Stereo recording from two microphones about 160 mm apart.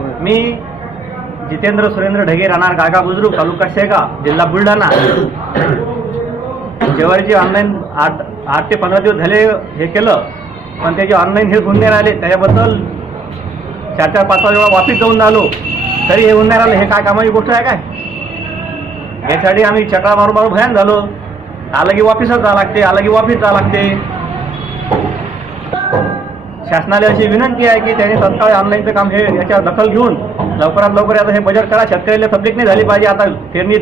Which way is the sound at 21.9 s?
10° right (ahead or behind).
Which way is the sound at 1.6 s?
15° right (ahead or behind).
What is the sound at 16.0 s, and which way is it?
A man's voice, 15° right (ahead or behind).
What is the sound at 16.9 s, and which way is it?
A man's voice, 20° right (ahead or behind).